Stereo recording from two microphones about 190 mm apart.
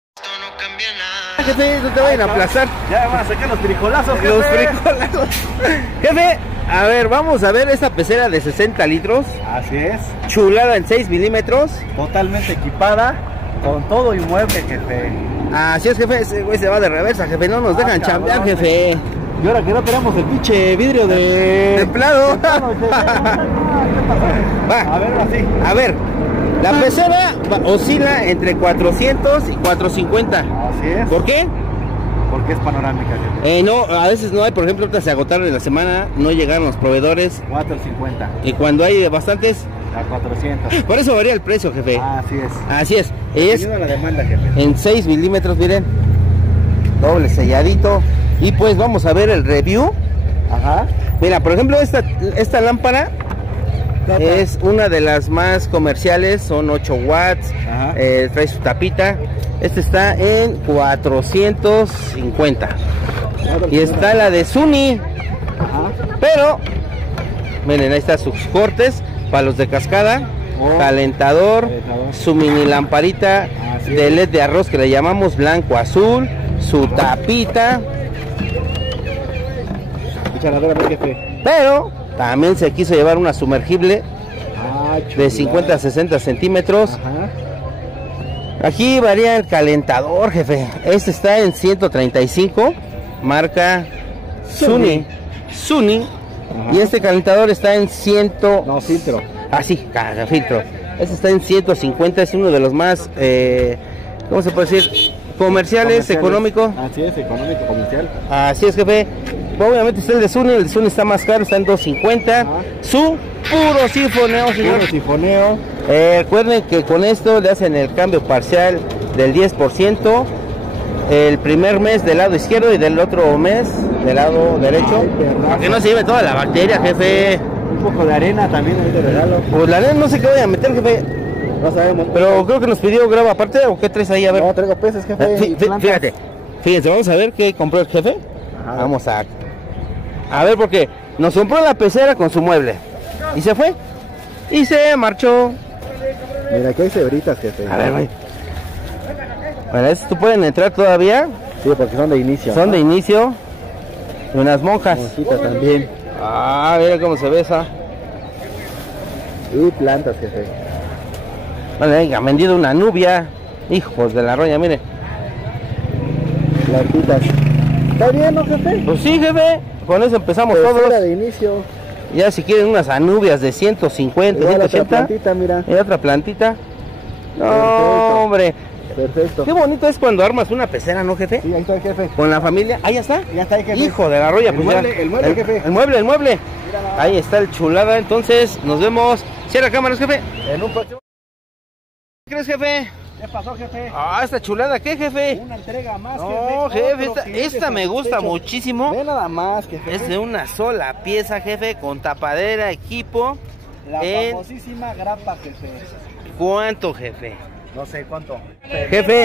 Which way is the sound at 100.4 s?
25° left (ahead or behind).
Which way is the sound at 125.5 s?
Centre (ahead or behind).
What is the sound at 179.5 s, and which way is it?
Speech, 15° left (ahead or behind).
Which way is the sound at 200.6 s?
10° right (ahead or behind).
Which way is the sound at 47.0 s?
15° left (ahead or behind).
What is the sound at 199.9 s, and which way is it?
Speech, 5° left (ahead or behind).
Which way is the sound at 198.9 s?
30° left (ahead or behind).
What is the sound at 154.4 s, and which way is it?
Speech, 10° left (ahead or behind).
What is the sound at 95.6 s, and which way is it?
Speech, 5° right (ahead or behind).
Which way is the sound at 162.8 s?
10° left (ahead or behind).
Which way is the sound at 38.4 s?
30° left (ahead or behind).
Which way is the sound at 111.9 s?
Centre (ahead or behind).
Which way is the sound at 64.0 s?
5° right (ahead or behind).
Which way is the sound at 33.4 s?
35° left (ahead or behind).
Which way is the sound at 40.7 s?
45° left (ahead or behind).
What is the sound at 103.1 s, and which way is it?
Speech, 10° right (ahead or behind).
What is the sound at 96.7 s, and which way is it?
Speech, 15° right (ahead or behind).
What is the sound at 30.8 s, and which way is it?
Speech, 5° left (ahead or behind).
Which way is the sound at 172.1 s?
Centre (ahead or behind).